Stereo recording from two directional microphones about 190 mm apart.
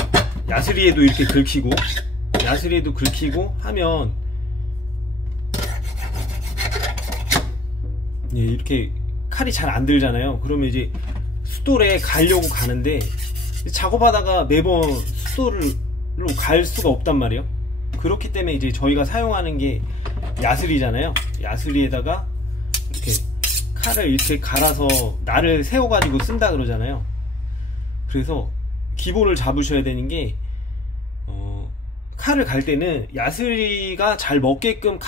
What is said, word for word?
야스리에도 이렇게 긁히고 야스리에도 긁히고 하면 예, 이렇게 칼이 잘 안 들잖아요. 그러면 이제 숫돌에 가려고 가는데 작업하다가 매번 숫돌로 갈 수가 없단 말이에요. 그렇기 때문에 이제 저희가 사용하는 게 야스리잖아요. 야스리에다가 이렇게 칼을 이렇게 갈아서 날을 세워 가지고 쓴다 그러잖아요. 그래서 기본을 잡으셔야 되는 게 어, 칼을 갈 때는 야스리가 잘 먹게끔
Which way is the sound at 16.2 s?
40° left (ahead or behind).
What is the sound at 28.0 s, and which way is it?
A man's voice, 40° left (ahead or behind).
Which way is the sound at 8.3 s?
45° left (ahead or behind).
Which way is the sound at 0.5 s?
50° left (ahead or behind).